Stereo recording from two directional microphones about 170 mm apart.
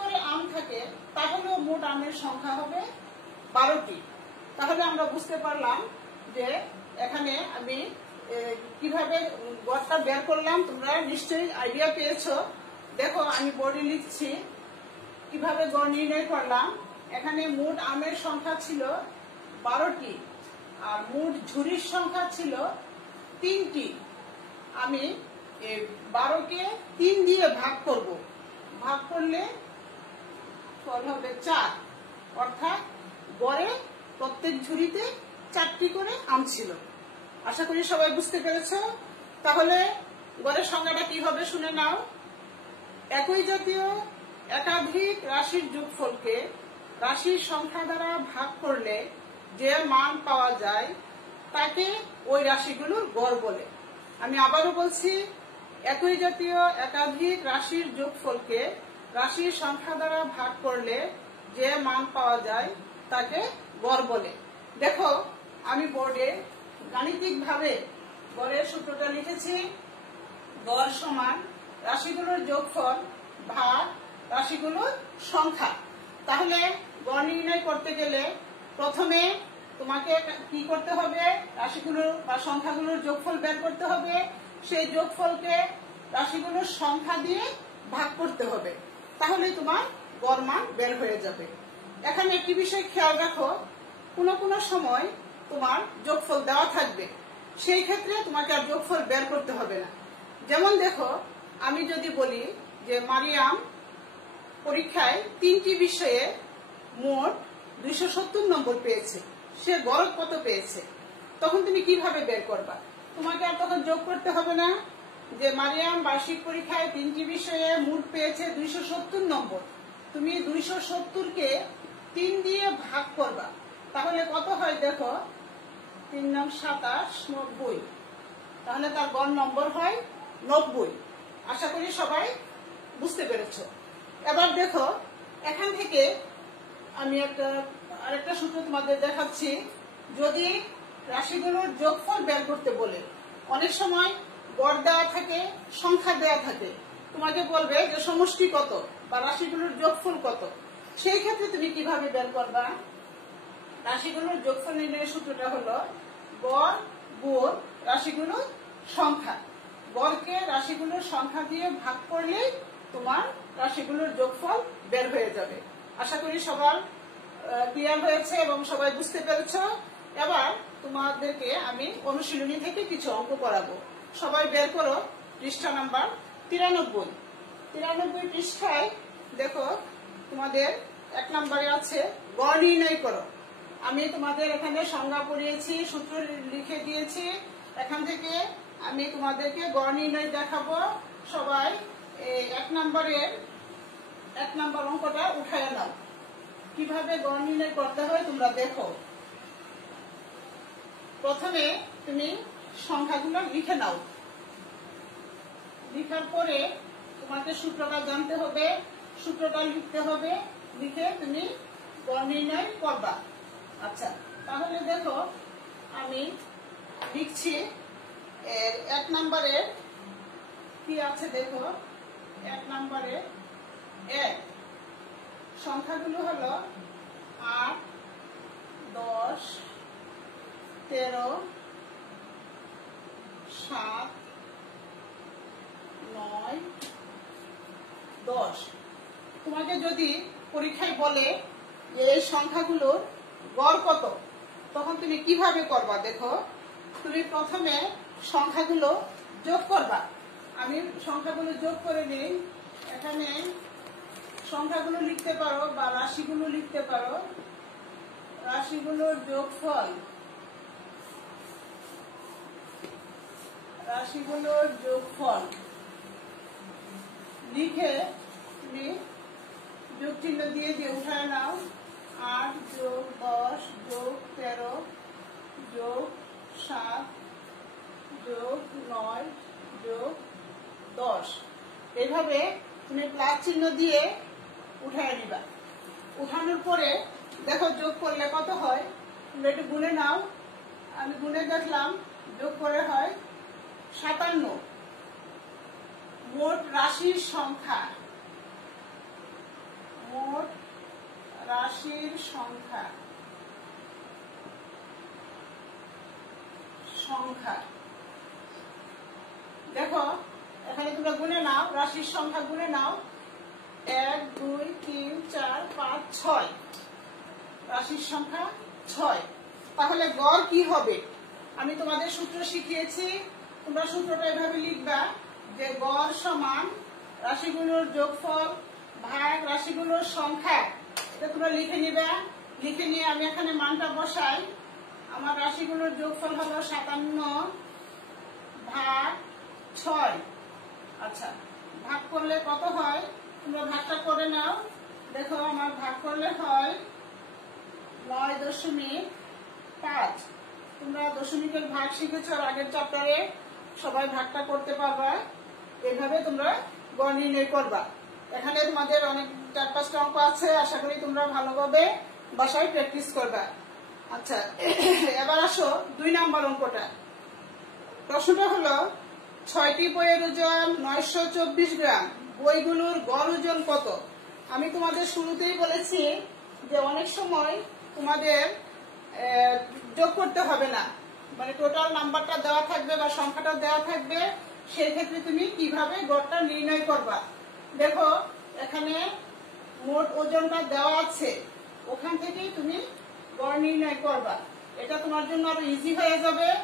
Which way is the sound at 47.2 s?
10° right (ahead or behind).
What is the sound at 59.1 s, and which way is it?
A woman's voice, 10° right (ahead or behind).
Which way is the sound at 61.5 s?
10° right (ahead or behind).